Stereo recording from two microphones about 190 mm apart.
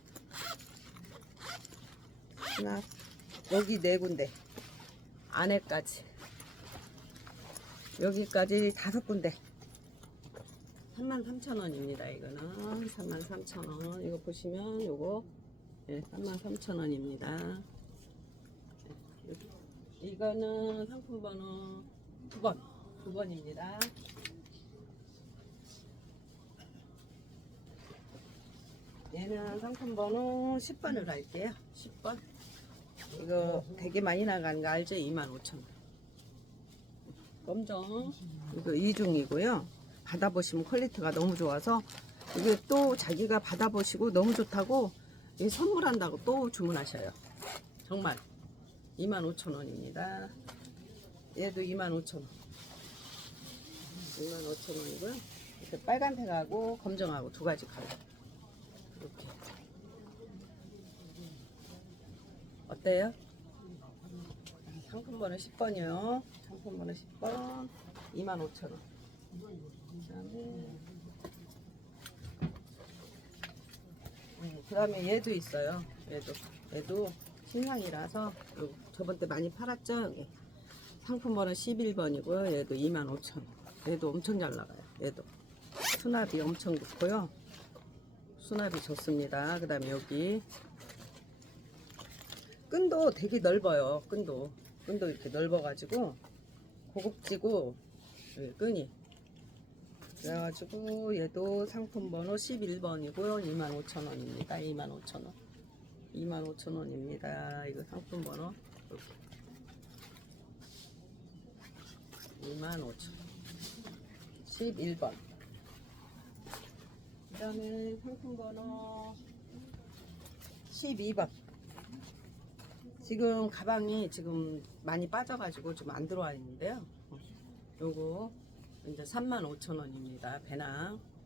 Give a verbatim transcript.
하나, 여기 네 군데, 안에까지, 여기까지 다섯 군데. 삼만 삼천 원입니다. 이거는 삼만 삼천 원. 이거 보시면 요거 네, 삼만 삼천 원입니다. 네, 여기. 이거는 상품 번호 구 번, 구 번입니다. 얘는 상품 번호 십 번으로 할게요. 십 번. 이거 되게 많이 나가는 거 알죠? 이만 오천 원. 검정. 이거 이중이고요. 받아보시면 퀄리티가 너무 좋아서 이게 또 자기가 받아보시고 너무 좋다고 선물한다고 또 주문하셔요. 정말 이만 오천 원입니다. 얘도 이만 오천 원. 이만 오천 원이고요. 이렇게 빨간색하고 검정하고 두 가지 컬러. 이렇게. 어때요? 상품번호 십 번이요. 상품번호 십 번 이만 오천 원. 그 다음에 얘도 있어요. 얘도 얘도 신상이라서 저번 때 많이 팔았죠. 여기 상품번호 십일 번이고요. 얘도 이만 오천 원. 얘도 엄청 잘 나가요. 얘도 수납이 엄청 좋고요. 수납이 좋습니다. 그 다음에 여기 끈도 되게 넓어요. 끈도 끈도 이렇게 넓어가지고 고급지고 끈이 그래가지고 얘도 상품번호 십일 번이고요. 이만 오천 원입니다. 이만 오천 원. 이만 오천 원입니다. 이거 상품번호 이렇게. 이만 오천 원. 십일 번. 그 다음에 상품번호 십이 번. 지금 가방이 지금 많이 빠져가지고 좀 안 들어와 있는데요. 요거 이제 삼만 오천 원입니다. 배낭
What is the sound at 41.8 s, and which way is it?
Sewing machine, centre (ahead or behind).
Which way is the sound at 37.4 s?
20° left (ahead or behind).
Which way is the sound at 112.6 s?
20° left (ahead or behind).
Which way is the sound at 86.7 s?
5° left (ahead or behind).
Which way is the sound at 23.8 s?
5° left (ahead or behind).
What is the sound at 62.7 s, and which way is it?
Speech, 20° left (ahead or behind).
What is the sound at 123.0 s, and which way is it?
Speech, 15° left (ahead or behind).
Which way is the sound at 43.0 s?
15° left (ahead or behind).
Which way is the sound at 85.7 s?
Centre (ahead or behind).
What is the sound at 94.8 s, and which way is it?
Speech, 15° left (ahead or behind).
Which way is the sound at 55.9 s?
20° left (ahead or behind).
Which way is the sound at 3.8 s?
15° left (ahead or behind).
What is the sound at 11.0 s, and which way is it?
Speech, 20° left (ahead or behind).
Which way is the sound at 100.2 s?
15° left (ahead or behind).